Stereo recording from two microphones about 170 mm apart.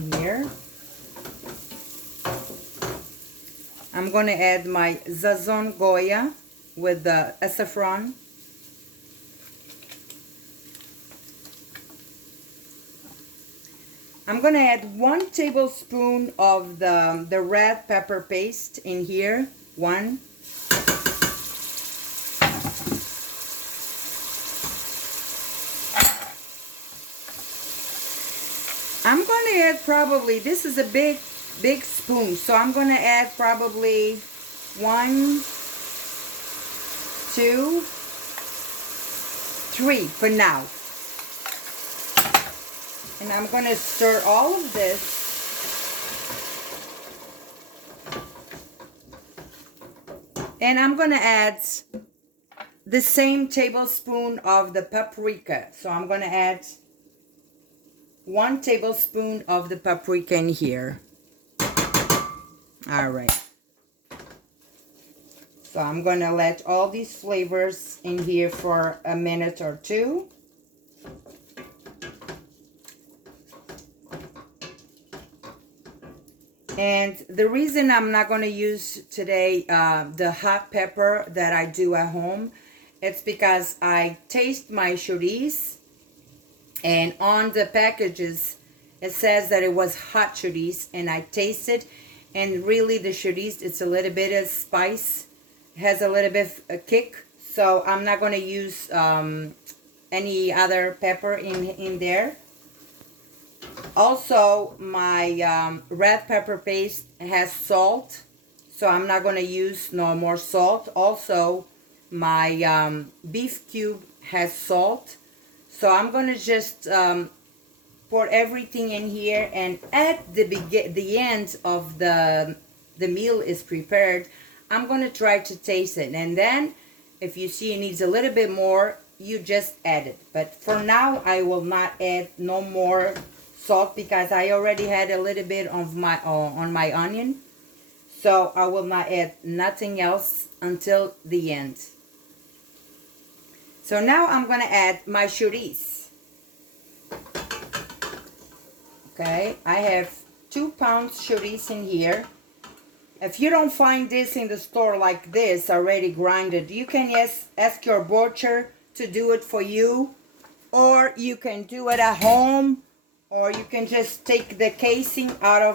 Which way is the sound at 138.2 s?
55° right (ahead or behind).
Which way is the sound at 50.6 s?
65° right (ahead or behind).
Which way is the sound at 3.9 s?
70° right (ahead or behind).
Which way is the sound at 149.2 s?
65° right (ahead or behind).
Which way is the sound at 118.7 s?
60° right (ahead or behind).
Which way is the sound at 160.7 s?
90° right.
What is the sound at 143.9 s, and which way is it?
A woman's voice, 70° right (ahead or behind).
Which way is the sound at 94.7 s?
65° right (ahead or behind).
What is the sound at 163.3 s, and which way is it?
A woman's voice, 65° right (ahead or behind).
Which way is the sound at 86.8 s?
60° right (ahead or behind).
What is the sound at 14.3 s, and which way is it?
Speech, 70° right (ahead or behind).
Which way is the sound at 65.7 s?
55° right (ahead or behind).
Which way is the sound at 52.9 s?
85° right.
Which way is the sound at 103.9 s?
55° right (ahead or behind).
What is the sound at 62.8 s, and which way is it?
Cutlery, 90° right.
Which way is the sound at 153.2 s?
60° right (ahead or behind).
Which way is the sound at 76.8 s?
50° right (ahead or behind).